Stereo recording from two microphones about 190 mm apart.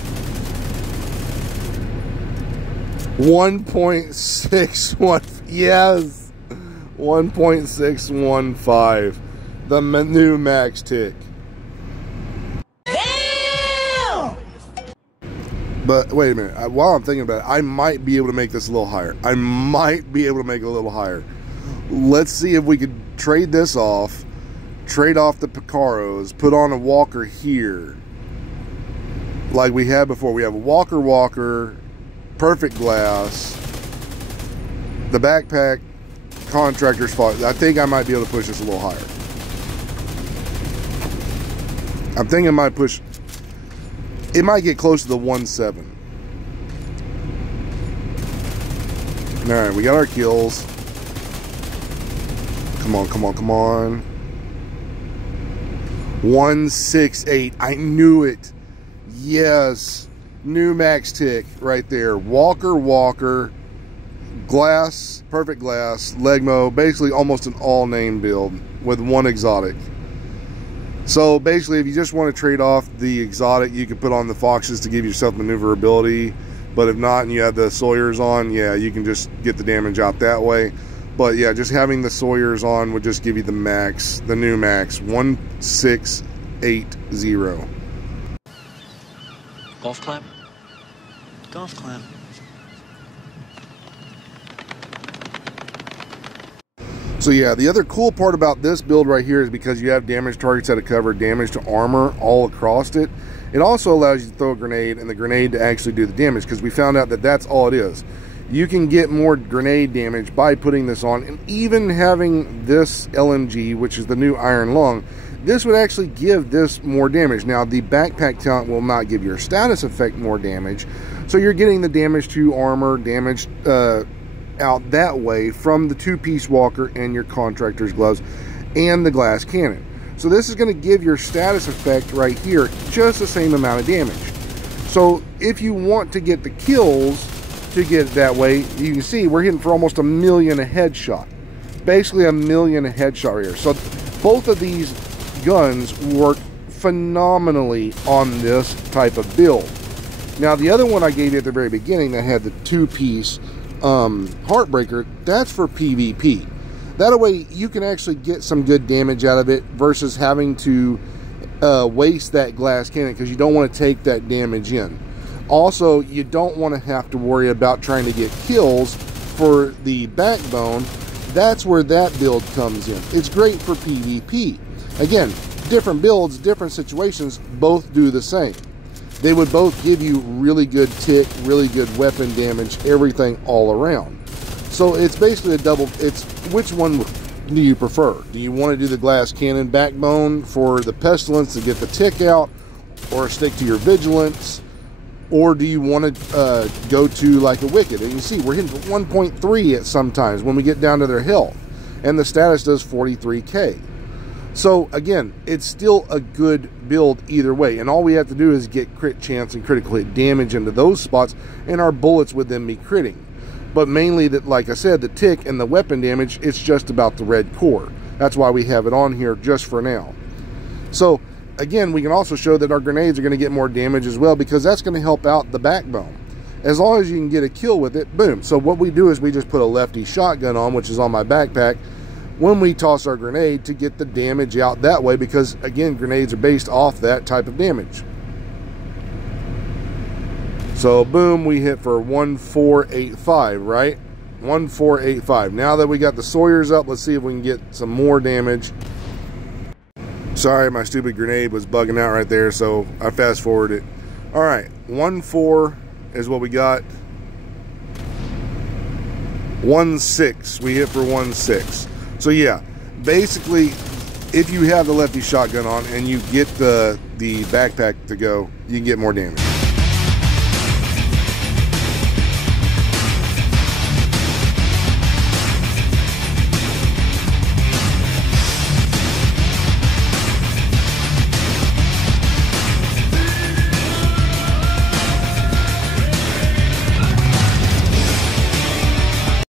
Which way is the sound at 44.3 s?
20° right (ahead or behind).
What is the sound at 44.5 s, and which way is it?
Speech, 20° right (ahead or behind).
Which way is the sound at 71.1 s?
15° right (ahead or behind).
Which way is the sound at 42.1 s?
15° right (ahead or behind).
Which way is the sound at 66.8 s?
15° right (ahead or behind).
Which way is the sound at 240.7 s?
15° right (ahead or behind).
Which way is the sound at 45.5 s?
20° right (ahead or behind).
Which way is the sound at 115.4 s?
15° right (ahead or behind).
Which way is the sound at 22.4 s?
20° right (ahead or behind).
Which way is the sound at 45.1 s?
Centre (ahead or behind).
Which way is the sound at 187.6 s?
25° right (ahead or behind).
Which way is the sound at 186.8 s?
Centre (ahead or behind).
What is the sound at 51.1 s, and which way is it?
Gunshot, centre (ahead or behind).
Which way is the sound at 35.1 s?
20° right (ahead or behind).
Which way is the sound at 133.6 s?
5° right (ahead or behind).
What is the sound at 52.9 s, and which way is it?
Speech, centre (ahead or behind).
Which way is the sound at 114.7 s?
5° left (ahead or behind).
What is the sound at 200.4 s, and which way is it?
Speech, 15° right (ahead or behind).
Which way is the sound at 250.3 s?
20° right (ahead or behind).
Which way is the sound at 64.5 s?
20° right (ahead or behind).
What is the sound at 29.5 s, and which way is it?
Speech, 20° right (ahead or behind).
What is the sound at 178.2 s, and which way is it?
Speech, 20° right (ahead or behind).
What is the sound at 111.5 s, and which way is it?
Speech, 10° right (ahead or behind).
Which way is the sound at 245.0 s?
20° right (ahead or behind).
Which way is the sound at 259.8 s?
10° right (ahead or behind).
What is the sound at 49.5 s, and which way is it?
Speech, 20° right (ahead or behind).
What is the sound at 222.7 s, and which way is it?
Speech, 15° right (ahead or behind).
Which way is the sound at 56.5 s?
15° right (ahead or behind).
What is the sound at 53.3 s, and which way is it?
Speech, 20° right (ahead or behind).